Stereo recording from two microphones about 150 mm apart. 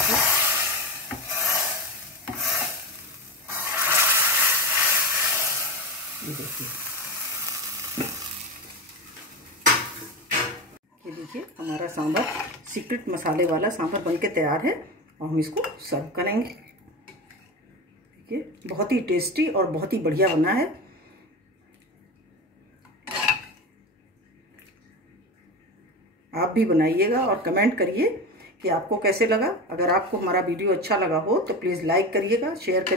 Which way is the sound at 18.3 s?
90° right.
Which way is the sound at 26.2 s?
90° right.